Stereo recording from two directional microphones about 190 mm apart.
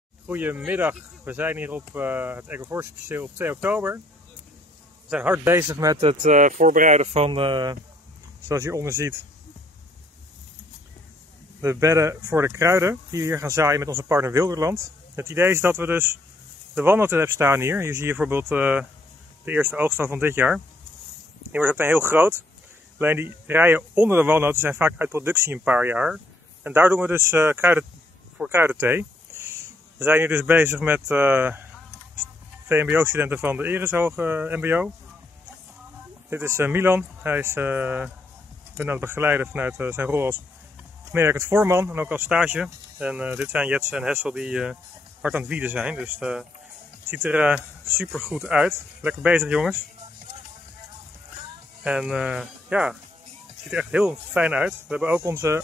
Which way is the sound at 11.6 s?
15° right (ahead or behind).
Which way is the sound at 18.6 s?
10° right (ahead or behind).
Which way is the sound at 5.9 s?
35° right (ahead or behind).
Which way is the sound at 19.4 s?
10° right (ahead or behind).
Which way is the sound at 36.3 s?
10° right (ahead or behind).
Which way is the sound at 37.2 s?
10° right (ahead or behind).